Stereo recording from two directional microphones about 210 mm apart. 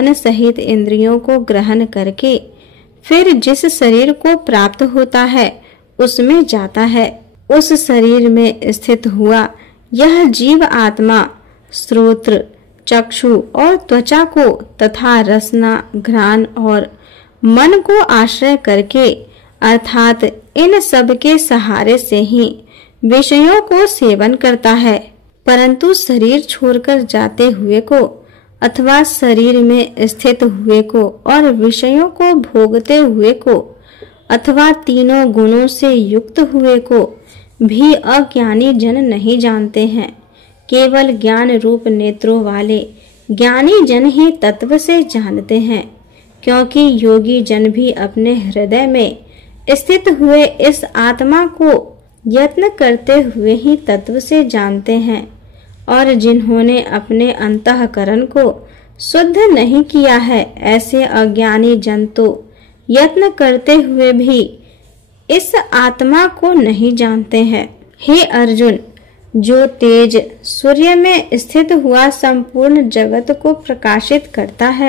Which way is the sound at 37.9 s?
50° left (ahead or behind).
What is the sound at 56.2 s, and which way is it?
A woman's voice, 50° left (ahead or behind).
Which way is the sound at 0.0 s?
50° left (ahead or behind).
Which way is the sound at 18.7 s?
55° left (ahead or behind).